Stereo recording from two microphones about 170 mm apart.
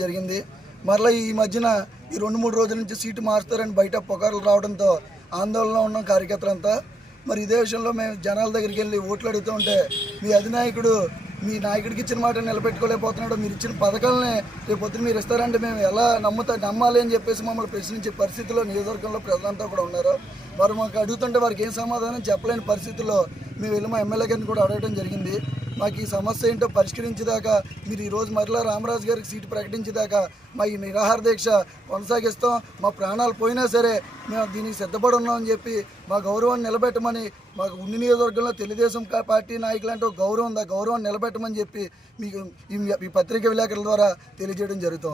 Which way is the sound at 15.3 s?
Centre (ahead or behind).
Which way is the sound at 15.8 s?
25° right (ahead or behind).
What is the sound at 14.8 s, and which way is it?
Speech, 5° right (ahead or behind).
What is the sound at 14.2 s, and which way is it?
Speech, 30° right (ahead or behind).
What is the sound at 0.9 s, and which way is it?
Speech, centre (ahead or behind).